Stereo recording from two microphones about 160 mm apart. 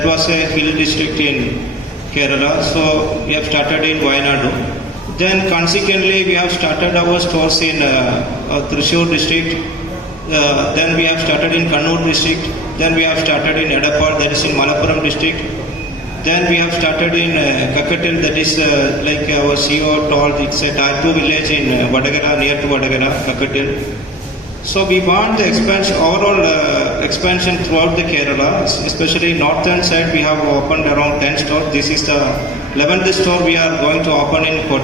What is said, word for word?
It was a hill district in Kerala, so we have started in Wayanadu. Then consequently we have started our stores in uh, uh, Thrissur district. Uh, then we have started in Kannur district. Then we have started in Edappad, that is in Malappuram district. Then we have started in uh, Kakkatil, that is uh, like our C E O told, it's a tattoo village in uh, Vadagara, near to Vadagara, Kakkatil. So we want the expansion, overall uh, expansion throughout the Kerala, especially northern side. We have opened around ten stores. This is the eleventh store we are going to open in Kottayam.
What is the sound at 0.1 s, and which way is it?
A man's voice, 60° left (ahead or behind).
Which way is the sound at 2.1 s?
60° left (ahead or behind).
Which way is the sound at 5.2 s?
60° left (ahead or behind).